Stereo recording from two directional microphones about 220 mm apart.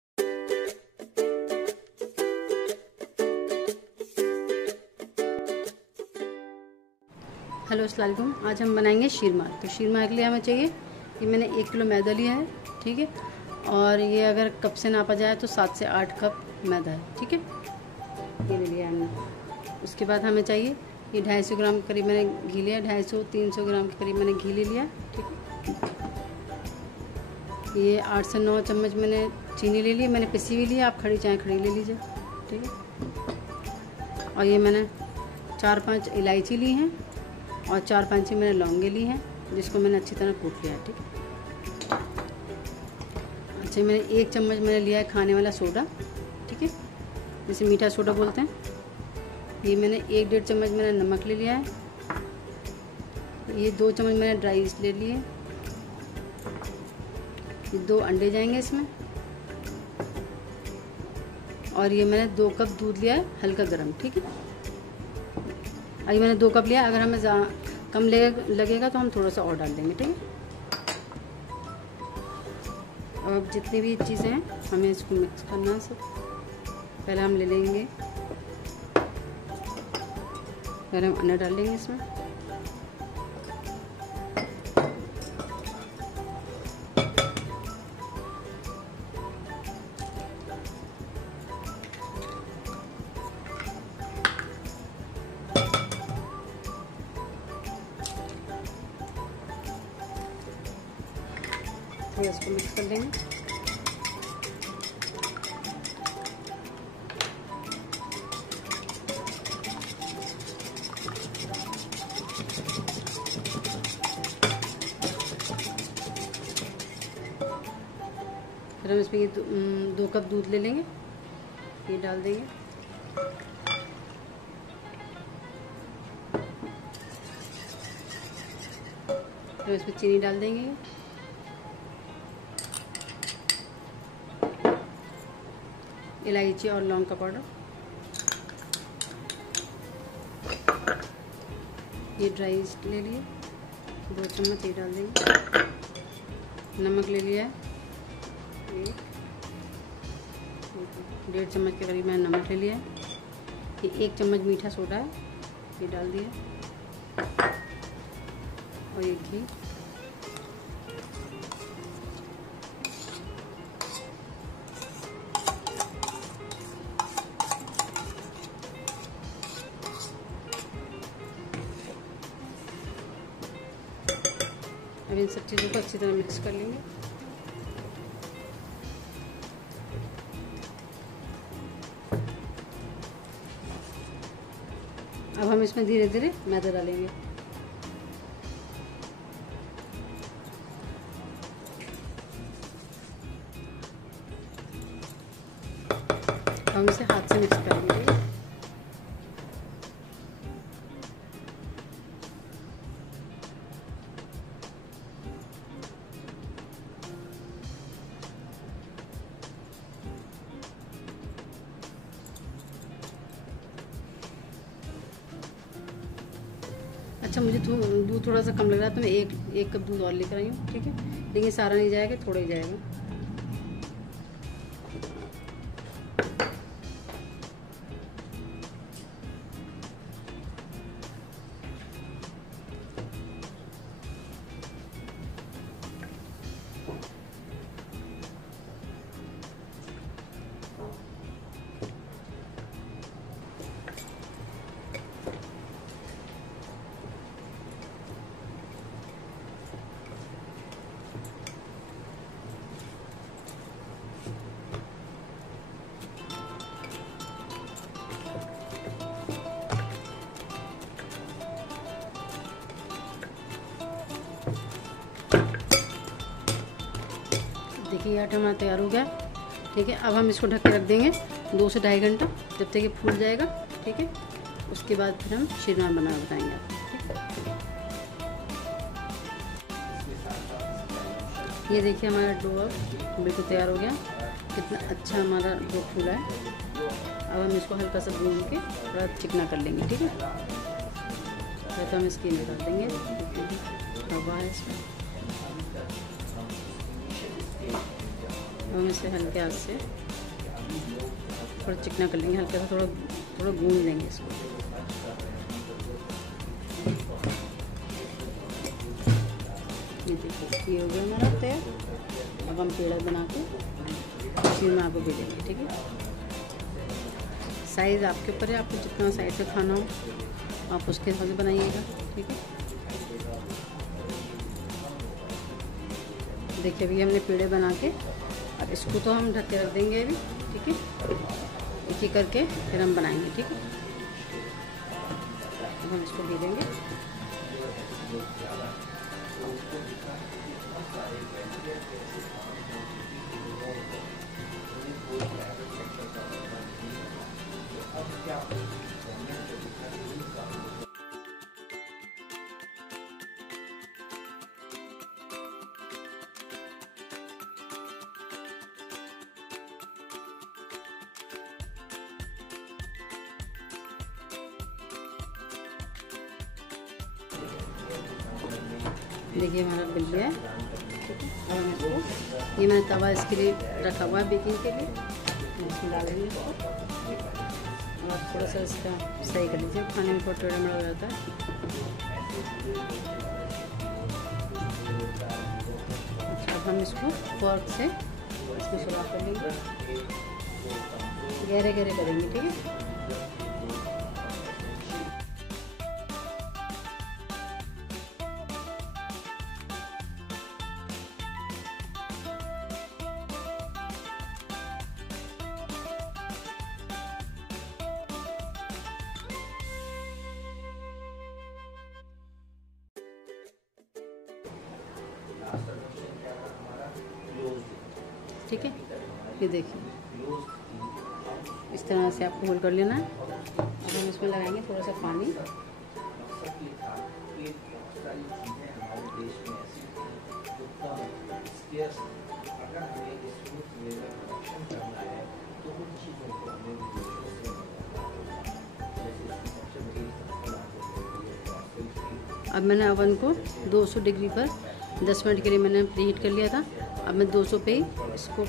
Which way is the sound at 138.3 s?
15° left (ahead or behind).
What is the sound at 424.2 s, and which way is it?
Speech, 35° left (ahead or behind).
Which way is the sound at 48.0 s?
55° left (ahead or behind).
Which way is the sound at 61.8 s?
45° left (ahead or behind).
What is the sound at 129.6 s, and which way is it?
Speech, 45° left (ahead or behind).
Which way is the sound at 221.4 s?
50° left (ahead or behind).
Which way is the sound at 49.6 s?
45° left (ahead or behind).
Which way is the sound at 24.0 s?
45° left (ahead or behind).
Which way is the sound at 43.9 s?
50° left (ahead or behind).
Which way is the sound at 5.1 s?
5° left (ahead or behind).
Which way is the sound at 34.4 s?
50° left (ahead or behind).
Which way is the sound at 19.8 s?
50° left (ahead or behind).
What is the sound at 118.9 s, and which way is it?
Speech, 50° left (ahead or behind).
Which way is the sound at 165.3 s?
20° left (ahead or behind).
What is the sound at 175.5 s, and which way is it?
A woman's voice, 45° left (ahead or behind).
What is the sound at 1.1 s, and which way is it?
Music, 5° left (ahead or behind).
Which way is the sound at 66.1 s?
50° left (ahead or behind).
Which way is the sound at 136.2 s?
50° left (ahead or behind).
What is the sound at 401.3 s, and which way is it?
Music, centre (ahead or behind).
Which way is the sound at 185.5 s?
50° left (ahead or behind).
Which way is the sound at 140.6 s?
5° left (ahead or behind).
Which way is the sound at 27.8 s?
50° left (ahead or behind).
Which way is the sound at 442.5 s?
50° left (ahead or behind).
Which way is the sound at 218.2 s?
50° left (ahead or behind).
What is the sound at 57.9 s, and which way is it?
Speech, 45° left (ahead or behind).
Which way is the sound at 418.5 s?
50° left (ahead or behind).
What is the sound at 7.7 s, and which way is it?
A woman's voice, 50° left (ahead or behind).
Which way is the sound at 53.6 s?
45° left (ahead or behind).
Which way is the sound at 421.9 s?
40° left (ahead or behind).